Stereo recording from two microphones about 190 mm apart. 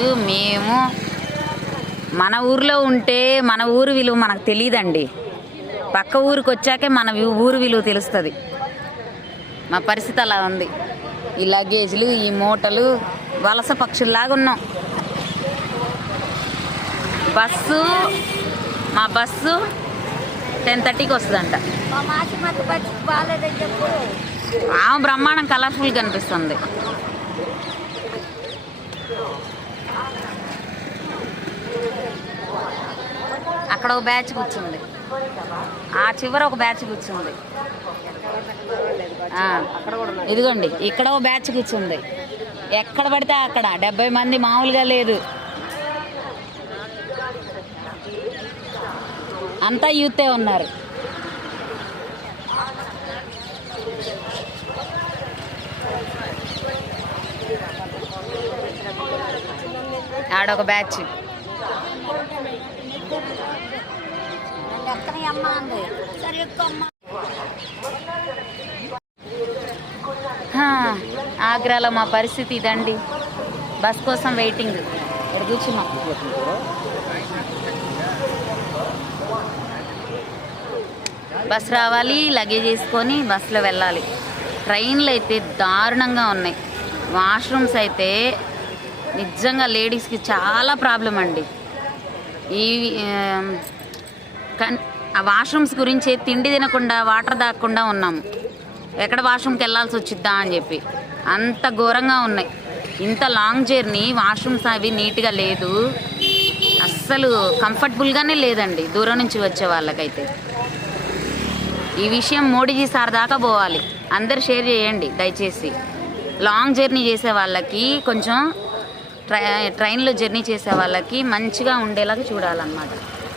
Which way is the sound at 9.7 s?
Centre (ahead or behind).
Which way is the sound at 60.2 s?
Centre (ahead or behind).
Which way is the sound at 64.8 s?
15° left (ahead or behind).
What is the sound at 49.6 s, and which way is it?
Speech, 30° right (ahead or behind).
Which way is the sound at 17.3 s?
5° right (ahead or behind).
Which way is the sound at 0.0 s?
Centre (ahead or behind).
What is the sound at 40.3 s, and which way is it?
Speech, 25° right (ahead or behind).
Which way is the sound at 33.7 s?
Centre (ahead or behind).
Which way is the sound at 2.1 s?
10° left (ahead or behind).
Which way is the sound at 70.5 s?
10° right (ahead or behind).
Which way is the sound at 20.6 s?
5° right (ahead or behind).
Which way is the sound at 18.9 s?
5° right (ahead or behind).